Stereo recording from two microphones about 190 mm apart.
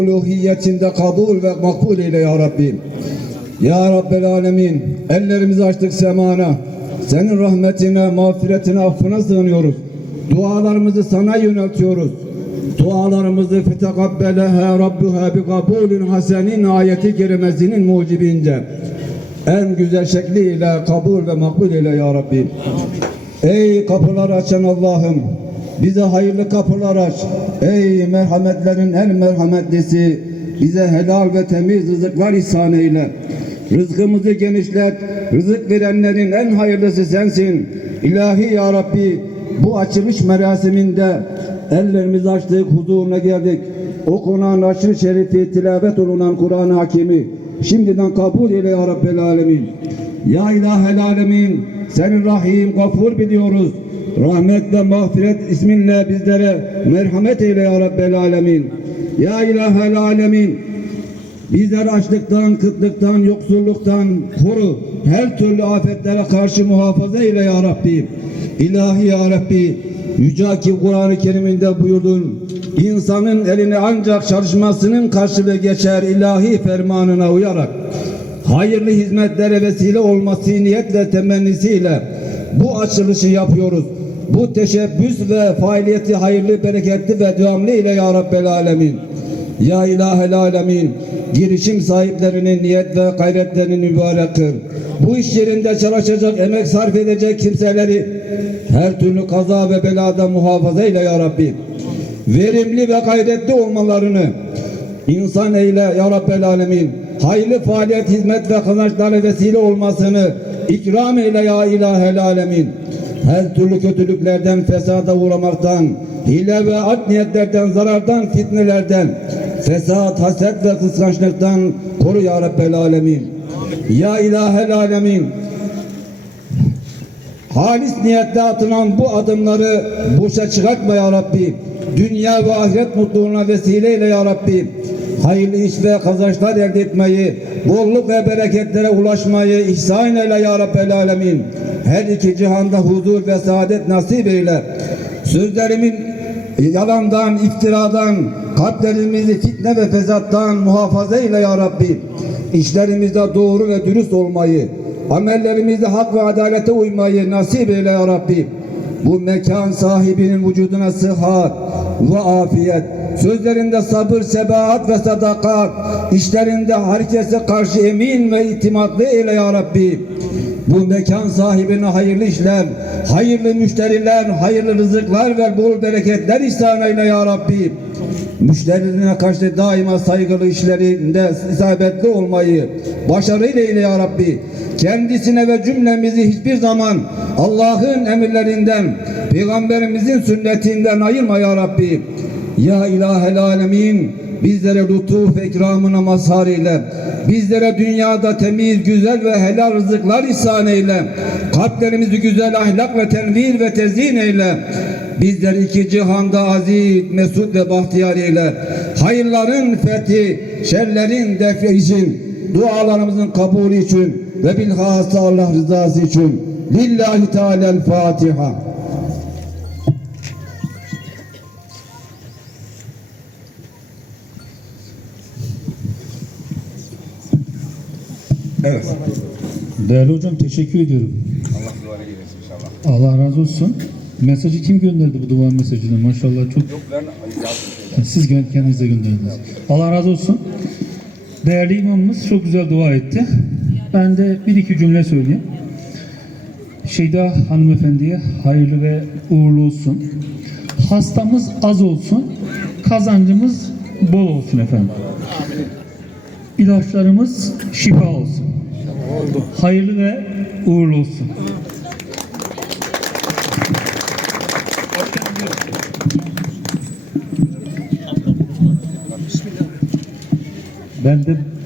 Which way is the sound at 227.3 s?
45° right (ahead or behind).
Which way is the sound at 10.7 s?
10° right (ahead or behind).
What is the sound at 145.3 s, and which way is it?
A man's voice, 30° right (ahead or behind).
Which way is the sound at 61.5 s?
40° left (ahead or behind).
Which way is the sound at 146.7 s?
25° right (ahead or behind).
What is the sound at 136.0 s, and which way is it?
A man's voice, 35° right (ahead or behind).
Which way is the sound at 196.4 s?
55° right (ahead or behind).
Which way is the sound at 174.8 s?
35° right (ahead or behind).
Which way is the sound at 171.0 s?
30° right (ahead or behind).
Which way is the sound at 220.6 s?
35° right (ahead or behind).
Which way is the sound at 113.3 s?
35° right (ahead or behind).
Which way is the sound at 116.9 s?
35° right (ahead or behind).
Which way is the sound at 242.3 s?
60° right (ahead or behind).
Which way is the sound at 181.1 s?
35° right (ahead or behind).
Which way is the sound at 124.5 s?
35° right (ahead or behind).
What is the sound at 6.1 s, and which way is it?
A man's voice, 25° right (ahead or behind).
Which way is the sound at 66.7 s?
10° left (ahead or behind).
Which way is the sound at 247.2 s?
55° right (ahead or behind).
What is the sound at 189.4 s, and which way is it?
A man's voice, 55° right (ahead or behind).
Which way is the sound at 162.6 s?
50° right (ahead or behind).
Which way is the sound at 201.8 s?
55° right (ahead or behind).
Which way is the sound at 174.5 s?
50° right (ahead or behind).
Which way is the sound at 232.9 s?
30° right (ahead or behind).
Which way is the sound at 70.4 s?
35° left (ahead or behind).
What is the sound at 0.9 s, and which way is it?
A man's voice, 25° right (ahead or behind).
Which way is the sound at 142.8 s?
35° right (ahead or behind).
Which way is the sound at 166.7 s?
25° right (ahead or behind).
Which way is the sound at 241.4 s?
50° right (ahead or behind).